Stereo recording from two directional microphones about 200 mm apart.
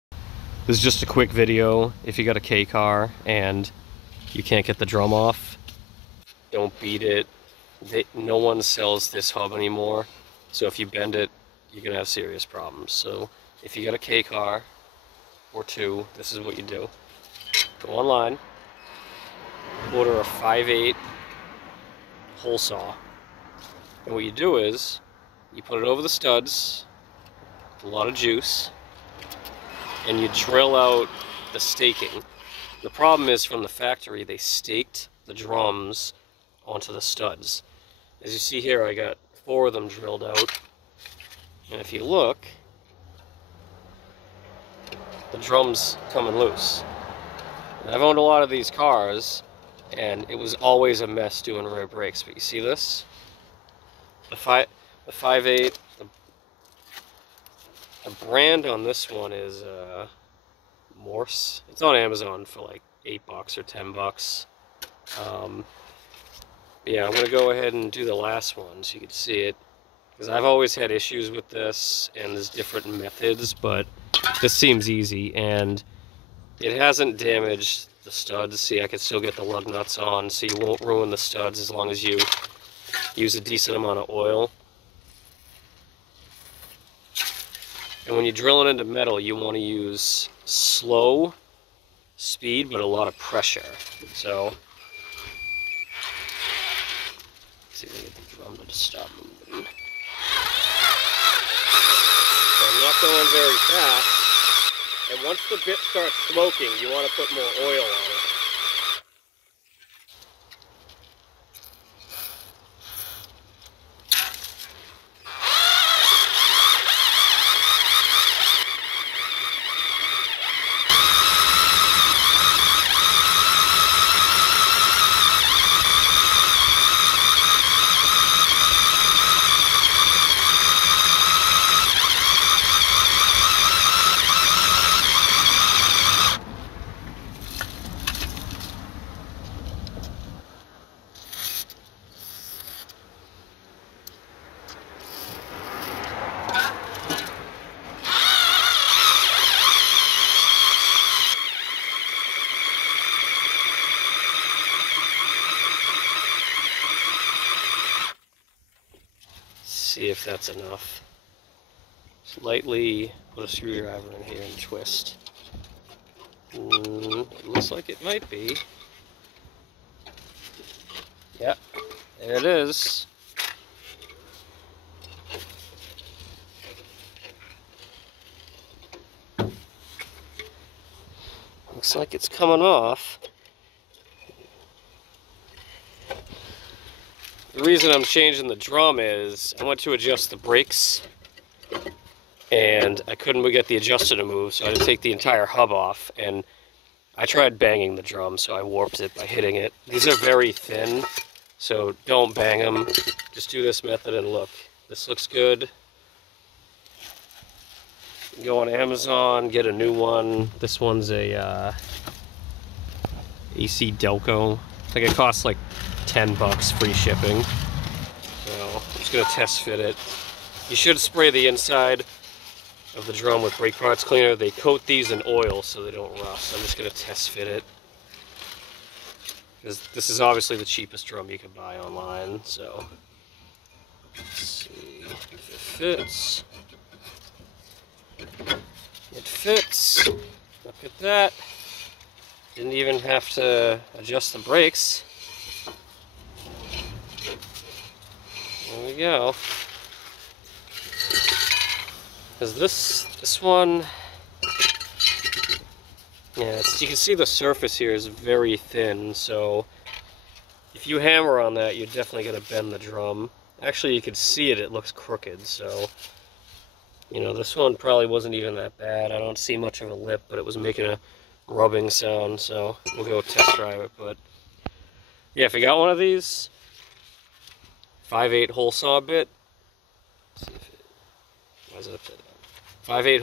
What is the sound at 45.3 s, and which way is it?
Speech, centre (ahead or behind).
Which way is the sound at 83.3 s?
5° left (ahead or behind).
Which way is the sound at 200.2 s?
15° left (ahead or behind).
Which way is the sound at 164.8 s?
5° left (ahead or behind).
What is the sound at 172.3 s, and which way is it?
Speech, 5° left (ahead or behind).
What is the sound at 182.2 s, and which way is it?
Speech, 15° left (ahead or behind).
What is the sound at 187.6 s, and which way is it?
Speech, 5° left (ahead or behind).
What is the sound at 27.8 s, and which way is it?
Speech, 5° left (ahead or behind).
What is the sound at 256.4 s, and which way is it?
Speech, 10° left (ahead or behind).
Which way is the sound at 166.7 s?
10° left (ahead or behind).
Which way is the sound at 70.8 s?
5° right (ahead or behind).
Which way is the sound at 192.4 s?
10° left (ahead or behind).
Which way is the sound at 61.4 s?
10° right (ahead or behind).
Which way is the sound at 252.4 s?
10° left (ahead or behind).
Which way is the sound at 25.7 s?
5° left (ahead or behind).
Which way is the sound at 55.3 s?
5° left (ahead or behind).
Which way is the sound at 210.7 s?
15° left (ahead or behind).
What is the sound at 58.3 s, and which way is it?
Speech, 5° right (ahead or behind).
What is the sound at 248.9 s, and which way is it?
Speech, 10° left (ahead or behind).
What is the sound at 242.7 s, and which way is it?
Speech, 10° left (ahead or behind).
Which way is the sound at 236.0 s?
Centre (ahead or behind).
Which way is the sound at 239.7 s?
15° left (ahead or behind).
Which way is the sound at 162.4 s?
5° left (ahead or behind).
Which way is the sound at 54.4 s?
10° right (ahead or behind).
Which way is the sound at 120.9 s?
10° left (ahead or behind).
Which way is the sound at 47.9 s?
10° right (ahead or behind).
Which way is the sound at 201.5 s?
5° left (ahead or behind).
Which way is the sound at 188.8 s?
20° left (ahead or behind).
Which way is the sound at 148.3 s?
15° left (ahead or behind).